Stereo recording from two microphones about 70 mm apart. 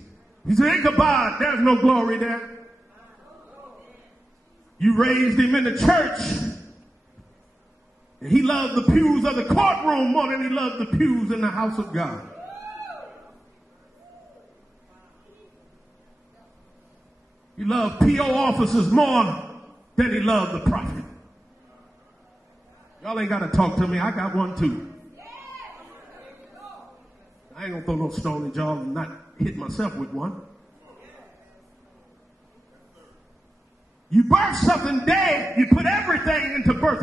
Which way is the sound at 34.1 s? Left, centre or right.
Centre.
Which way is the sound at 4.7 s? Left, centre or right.
Centre.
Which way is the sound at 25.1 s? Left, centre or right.
Right.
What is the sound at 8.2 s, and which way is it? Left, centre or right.
A man's voice, centre.